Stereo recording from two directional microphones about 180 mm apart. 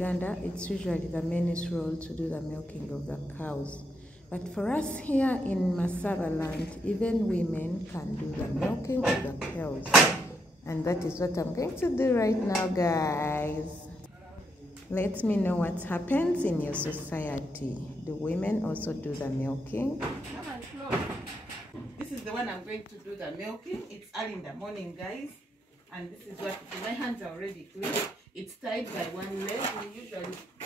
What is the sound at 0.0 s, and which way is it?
A woman's voice, 10° left (ahead or behind).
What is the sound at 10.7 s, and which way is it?
A woman's voice, 15° left (ahead or behind).